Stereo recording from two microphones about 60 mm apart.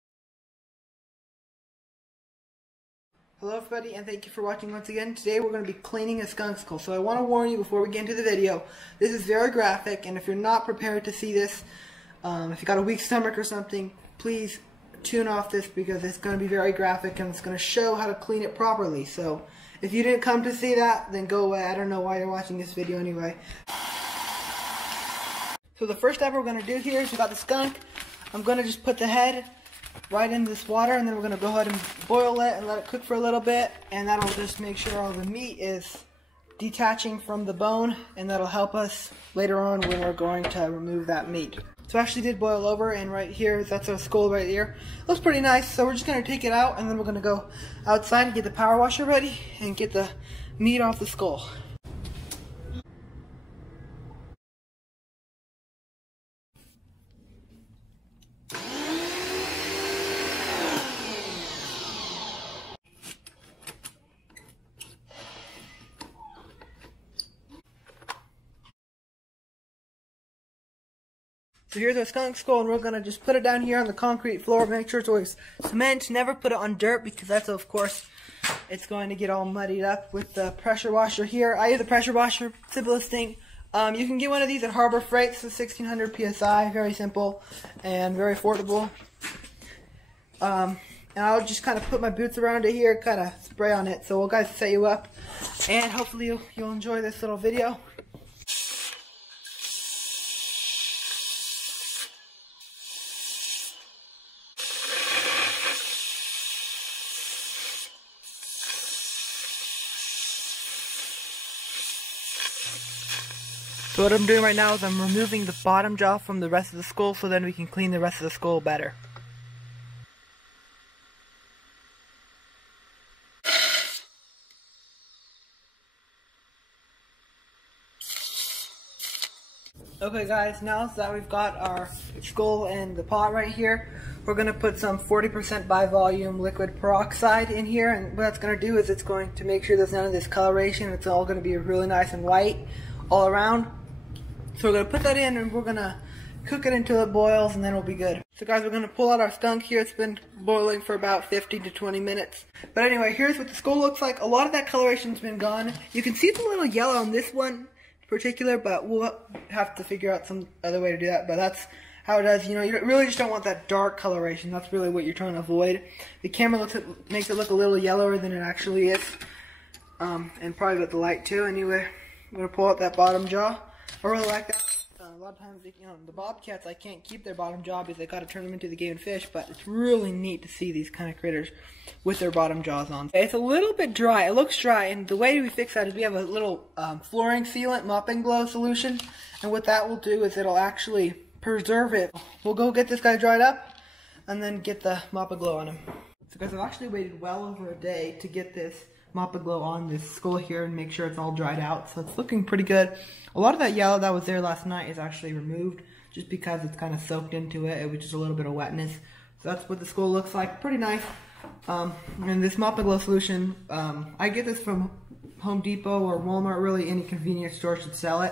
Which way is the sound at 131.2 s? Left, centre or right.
Centre.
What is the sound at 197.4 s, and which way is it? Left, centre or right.
Speech, centre.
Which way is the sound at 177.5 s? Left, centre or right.
Centre.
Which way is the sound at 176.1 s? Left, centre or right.
Centre.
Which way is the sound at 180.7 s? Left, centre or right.
Right.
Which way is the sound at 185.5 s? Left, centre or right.
Centre.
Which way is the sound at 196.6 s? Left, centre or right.
Centre.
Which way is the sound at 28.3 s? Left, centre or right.
Centre.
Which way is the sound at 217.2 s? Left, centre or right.
Right.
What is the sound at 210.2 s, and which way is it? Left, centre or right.
Speech, centre.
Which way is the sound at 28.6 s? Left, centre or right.
Centre.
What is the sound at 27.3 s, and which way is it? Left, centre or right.
Speech, centre.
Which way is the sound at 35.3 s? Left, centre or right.
Centre.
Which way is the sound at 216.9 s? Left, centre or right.
Centre.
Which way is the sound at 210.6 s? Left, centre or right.
Centre.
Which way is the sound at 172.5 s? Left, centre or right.
Right.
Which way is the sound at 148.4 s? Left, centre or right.
Right.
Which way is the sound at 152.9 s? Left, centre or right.
Centre.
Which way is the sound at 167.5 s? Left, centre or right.
Right.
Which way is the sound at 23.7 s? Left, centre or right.
Centre.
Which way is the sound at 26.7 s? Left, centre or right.
Centre.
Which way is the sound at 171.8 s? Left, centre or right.
Centre.